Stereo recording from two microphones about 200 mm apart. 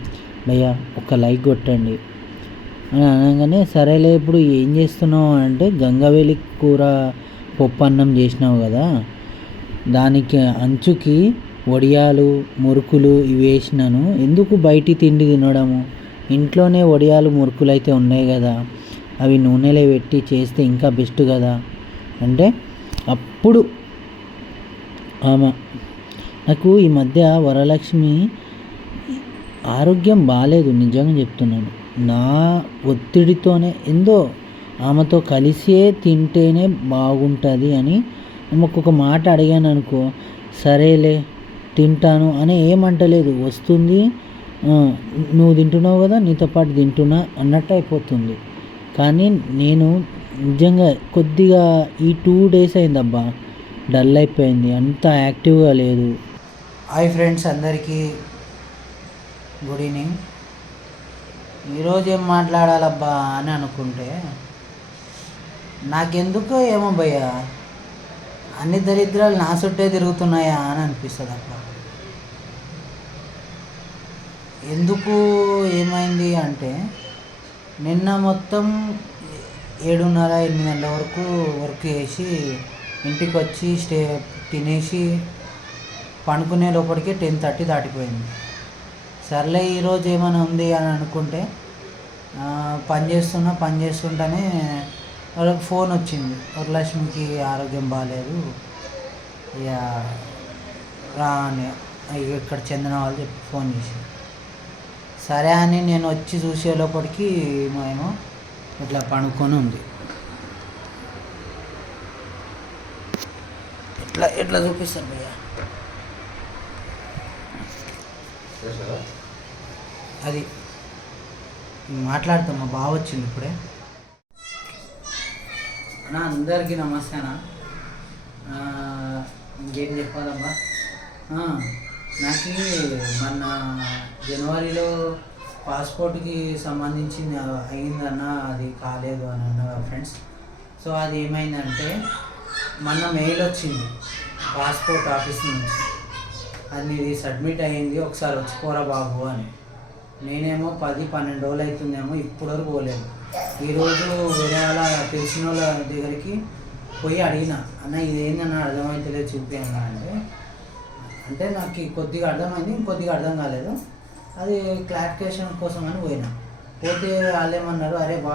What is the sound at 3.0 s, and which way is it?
Speech, 20° left (ahead or behind).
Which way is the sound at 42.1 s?
25° left (ahead or behind).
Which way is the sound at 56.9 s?
Centre (ahead or behind).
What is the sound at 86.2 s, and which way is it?
Speech, centre (ahead or behind).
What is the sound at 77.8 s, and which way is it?
Speech, 5° right (ahead or behind).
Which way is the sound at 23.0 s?
25° left (ahead or behind).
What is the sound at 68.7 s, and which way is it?
Speech, 5° right (ahead or behind).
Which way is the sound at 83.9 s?
Centre (ahead or behind).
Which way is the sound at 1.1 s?
25° left (ahead or behind).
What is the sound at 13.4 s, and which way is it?
Speech, 25° left (ahead or behind).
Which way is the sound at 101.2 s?
Centre (ahead or behind).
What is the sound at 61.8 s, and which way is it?
A man's voice, 5° right (ahead or behind).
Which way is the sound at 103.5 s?
Centre (ahead or behind).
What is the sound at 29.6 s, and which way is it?
Speech, 30° left (ahead or behind).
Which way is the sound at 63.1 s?
5° right (ahead or behind).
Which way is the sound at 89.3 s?
Centre (ahead or behind).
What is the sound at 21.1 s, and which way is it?
Speech, 20° left (ahead or behind).